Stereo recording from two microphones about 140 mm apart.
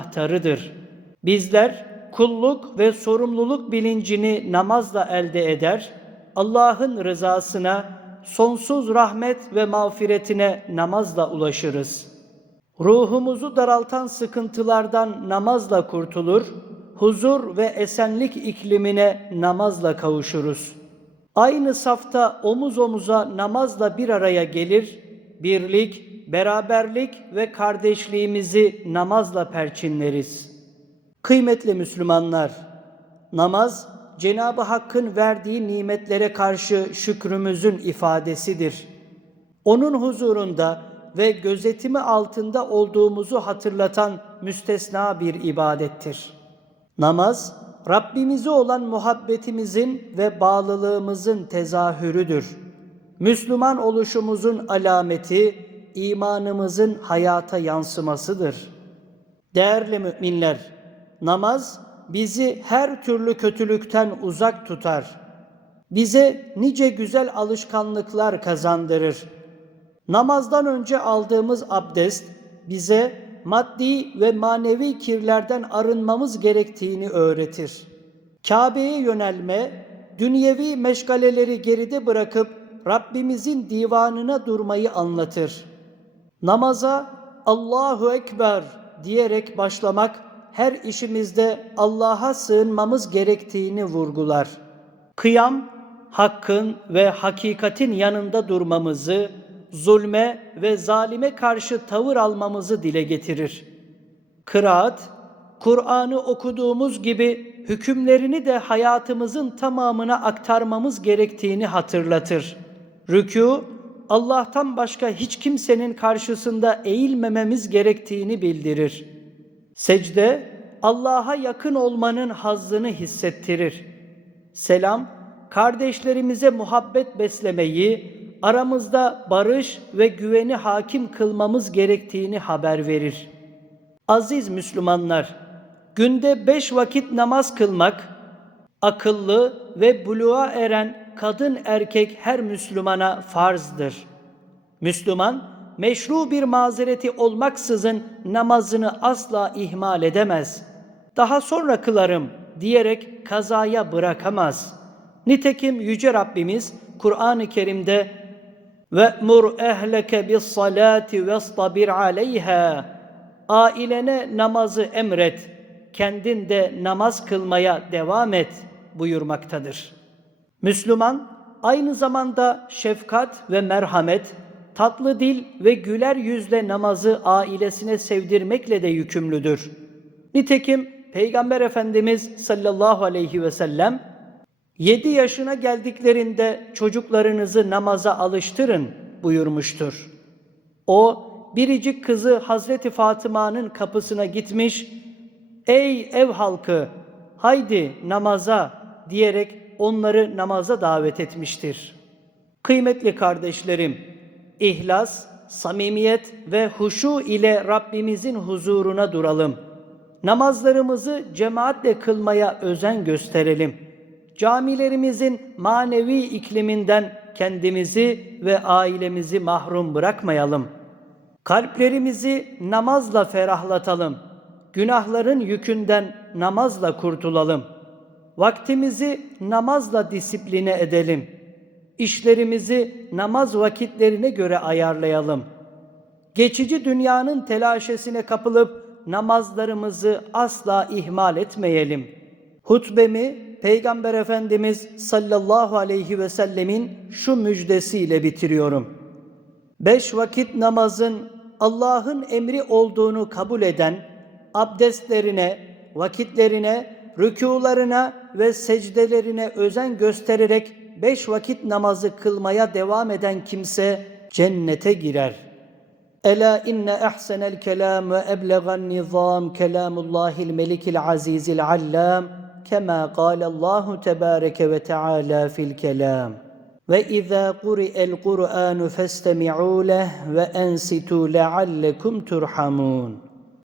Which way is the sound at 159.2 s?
5° right (ahead or behind).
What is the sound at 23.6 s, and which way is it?
A man's voice, 15° right (ahead or behind).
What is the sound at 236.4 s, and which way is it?
A man's voice, 15° right (ahead or behind).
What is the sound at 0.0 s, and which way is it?
A man's voice, 10° right (ahead or behind).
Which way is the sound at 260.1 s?
20° right (ahead or behind).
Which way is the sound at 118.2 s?
10° right (ahead or behind).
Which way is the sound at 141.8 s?
10° right (ahead or behind).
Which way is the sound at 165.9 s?
10° right (ahead or behind).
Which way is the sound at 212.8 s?
10° right (ahead or behind).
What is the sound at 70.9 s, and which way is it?
Speech, 25° right (ahead or behind).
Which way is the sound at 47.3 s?
20° right (ahead or behind).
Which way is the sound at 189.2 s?
10° right (ahead or behind).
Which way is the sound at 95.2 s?
10° right (ahead or behind).